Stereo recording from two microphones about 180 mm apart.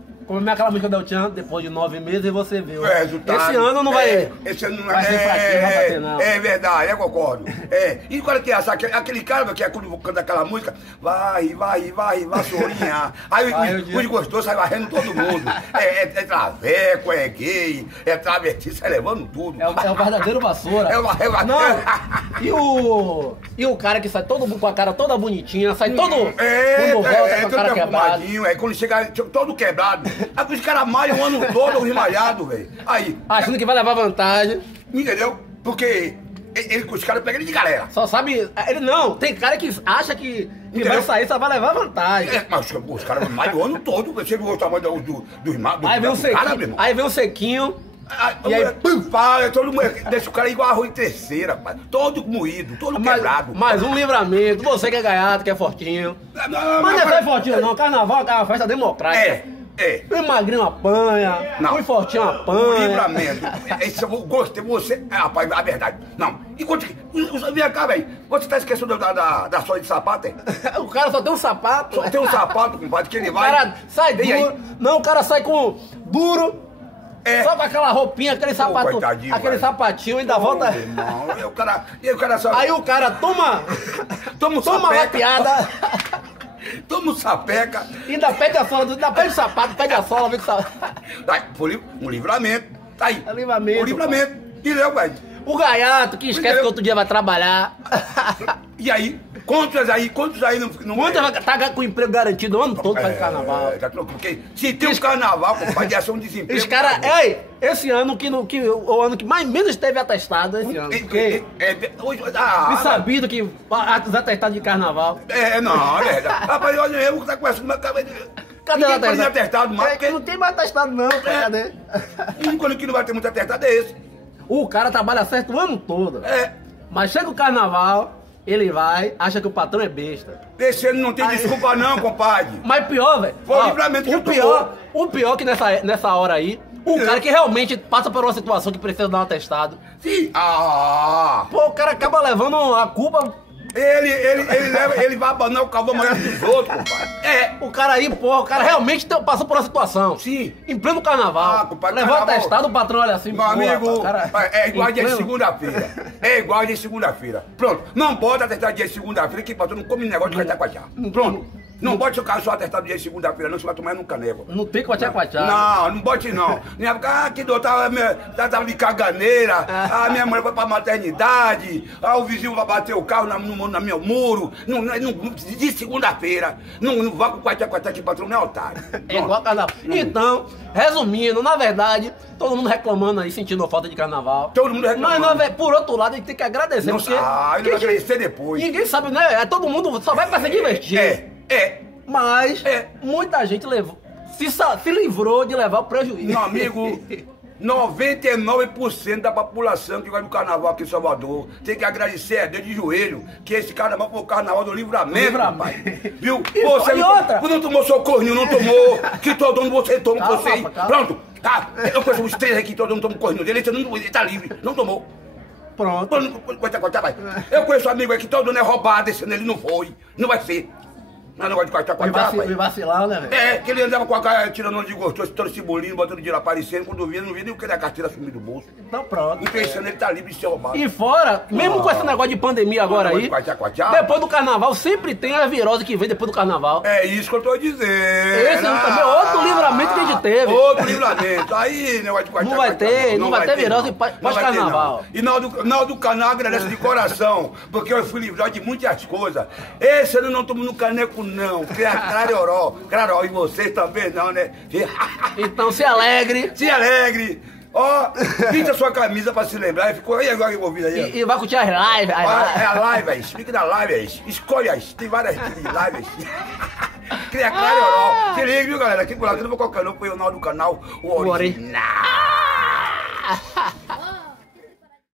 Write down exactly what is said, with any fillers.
Como é aquela música do El Chan, depois de nove meses você viu. É, esse ano não vai. É, esse ano não vai, vai ser fraquinho, é, não vai bater, não. É verdade, eu concordo. É. E qual é que é essa? Aquele, aquele cara que é quando canta aquela música, vai, vai, vai, vassourinha. Aí o os gostosos sai varrendo todo mundo. É, é, é traveco, é gay, é travesti, sai levando tudo. É o, é o verdadeiro vassoura. É o, é o, não. E o. E o cara que sai todo com a cara toda bonitinha, sai todo. É, quando volta é, com a cara quebrada. É, quando chega todo quebrado. Aí os caras malham o ano todo esmalhado, velho. Aí. Achando que vai levar vantagem. Entendeu? Porque ele, os caras pegam ele de galera. Só sabe. Ele não, tem cara que acha que, que vai sair, só vai levar vantagem. É, mas os, os caras malham o ano todo. Você viu o tamanho dos do, do, do, do, aí vem o sequinho. Aí vem o sequinho. Aí, e aí, pum, fala, todo mundo deixa o cara igual arroz em terceira, rapaz. Todo moído, todo mas, quebrado. Mais um livramento. Você que é gaiato, que é fortinho. Não, não, mas não é fortinho, não. Carnaval é uma festa democrática. É. É. O magrinho apanha, não. O fortinho apanha. O livramento. Esse eu gostei, você. É, rapaz, a verdade. Não. Enquanto que. Vem cá, velho. Você tá esquecendo da, da, da sola de sapato, hein? O cara só tem um sapato. Só tem um sapato, compadre, que ele vai. O cara sai duro. Aí. Não, o cara sai com duro. É. Só com aquela roupinha, aquele sapato, oh, aquele velho. Sapatinho ainda oh, volta. Irmão, e o cara, e o cara só... Aí o cara toma, toma, um toma uma piada. Toma um sapeca. E ainda pede a sola, ainda pede o sapato, pede a sola, vê que sabe. Um livramento. Tá aí. É livramento. Um livramento. Entendeu, velho? O gaiato que esquece entendeu? Que outro dia vai trabalhar. E aí? Quantos aí? Quantos aí não... não Quantos é? Tá com emprego garantido o ano todo é, pra carnaval? É, porque se tem um carnaval, pode ser um desemprego. Os caras... Ei, esse ano que, no, que o ano que mais menos teve atestado, esse ano. Porque é, é, hoje, ah, e sabido que os atestados de carnaval... É, não, é verdade. Rapaz, olha, eu que tá conversando... Cadê o atestado? atestado mais, é, porque... Não tem mais atestado não, é. Cadê? O único ano que não vai ter muito atestado é esse. O cara trabalha certo o ano todo. É. Mas chega o carnaval... Ele vai, acha que o patrão é besta. Esse ano não tem aí... desculpa não, compadre. Mas pior, velho. Foi o livramento que o pior, o pior que nessa, nessa hora aí, o é. Cara que realmente passa por uma situação que precisa dar um atestado. Sim. Ah. Pô, o cara acaba levando a culpa. Ele, ele, ele, leva, ele vai abanar o cavalo maior dos outros, compadre. É. O cara aí, pô, o cara realmente passou por uma situação. Sim. Em pleno carnaval. Ah, compadre. Levou atestado, o patrão olha assim. Meu porra, amigo, cara, é igual dia de segunda-feira. É igual dia de segunda-feira. Pronto. Não pode atestar dia de segunda-feira que o patrão não come negócio de quatiá-quatiá. Pronto. Não bote o cara só atestado dia de segunda-feira, não, você vai tomar no caneco. Não tem quatiá-quatiá. Não, não bote não. Minha ah, que dor, tava, tava de caganeira, a minha mulher foi pra maternidade, ah, o vizinho vai bater o carro na, no, na meu muro. Não, não, de segunda-feira, não, não vá com quatiá-quatiá que o patrão não é otário. É igual carnaval. Hum. Então, resumindo, na verdade, todo mundo reclamando aí, sentindo falta de carnaval. Todo mundo reclamando. Mas, não, por outro lado, a gente tem que agradecer. Não, porque ah, ele vai agradecer depois. Ninguém sabe, né? É, todo mundo só vai pra se divertir. É. É. Mas é. Muita gente levou, se, se livrou de levar o prejuízo. Meu amigo, noventa e nove por cento da população que vai no carnaval aqui em Salvador tem que agradecer a Deus de joelho, que esse carnaval foi o carnaval do livramento, rapaz. Viu? E você não, outra? Não tomou socorrinho, não tomou, que todo mundo você toma, calma, você. Calma. Pronto, tá? Eu conheço uns três aqui, todo mundo toma o corrinho dele, ele, não, ele tá livre, não tomou. Pronto. Eu conheço um amigo aqui, todo mundo é roubado, esse ano ele não foi, não vai ser. Não é negócio de cortar, cortar, rapaz. Me vacilar, né, velho? É, que ele andava com a cara tirando de gostoso, todo esse bolinho, botando dinheiro aparecendo, quando via, não via nem o que da carteira sumir do bolso. Então pronto. E pensando, ele tá livre de ser roubado. E fora, mesmo ah, com esse negócio de pandemia agora aí, de cortar, cortar, depois do carnaval, sempre tem a virose que vem depois do carnaval. É isso que eu tô dizendo. Esse ah, também é outro livramento que a gente teve. Outro livramento. Aí, negócio de cortar, não vai ter, não, não vai ter virose pós-carnaval. E na hora do, na hora do canal, agradece de coração, porque eu fui livrado de muitas coisas. Esse ano não tomo no caneco, não, que é Claroró, Claroró, e vocês também não, né? Então se alegre. Se alegre. Ó, pinta sua camisa pra se lembrar, ficou aí agora envolvido aí. E, e vai curtir as lives. As ah, é a live, explica da live, escolhe as, tem várias lives. Cria Claroró. Ah. Se liga, viu, galera? Aqui por lá, que eu não vou colocar não, foi o nome do canal, o original.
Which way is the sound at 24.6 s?
15° left (ahead or behind).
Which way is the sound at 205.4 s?
10° left (ahead or behind).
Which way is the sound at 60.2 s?
15° left (ahead or behind).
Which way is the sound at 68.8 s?
5° right (ahead or behind).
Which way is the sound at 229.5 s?
Centre (ahead or behind).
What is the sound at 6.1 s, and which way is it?
Speech, centre (ahead or behind).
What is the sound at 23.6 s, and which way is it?
Speech, 5° left (ahead or behind).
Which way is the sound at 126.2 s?
Centre (ahead or behind).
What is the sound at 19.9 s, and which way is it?
Speech, 25° left (ahead or behind).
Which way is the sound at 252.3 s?
Centre (ahead or behind).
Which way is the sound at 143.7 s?
Centre (ahead or behind).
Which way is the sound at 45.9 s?
15° left (ahead or behind).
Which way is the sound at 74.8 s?
20° left (ahead or behind).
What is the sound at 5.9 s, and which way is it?
Speech, 15° left (ahead or behind).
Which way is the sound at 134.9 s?
Centre (ahead or behind).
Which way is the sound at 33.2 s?
15° left (ahead or behind).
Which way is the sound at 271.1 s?
Centre (ahead or behind).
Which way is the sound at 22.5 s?
20° left (ahead or behind).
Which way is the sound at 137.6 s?
Centre (ahead or behind).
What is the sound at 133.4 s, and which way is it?
A man's voice, centre (ahead or behind).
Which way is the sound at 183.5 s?
Centre (ahead or behind).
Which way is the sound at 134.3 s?
15° right (ahead or behind).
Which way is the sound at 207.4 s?
Centre (ahead or behind).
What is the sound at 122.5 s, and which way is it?
A man's voice, centre (ahead or behind).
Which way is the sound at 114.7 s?
10° left (ahead or behind).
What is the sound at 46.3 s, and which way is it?
Speech, centre (ahead or behind).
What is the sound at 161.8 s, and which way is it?
Speech, centre (ahead or behind).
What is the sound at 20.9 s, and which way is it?
Speech, centre (ahead or behind).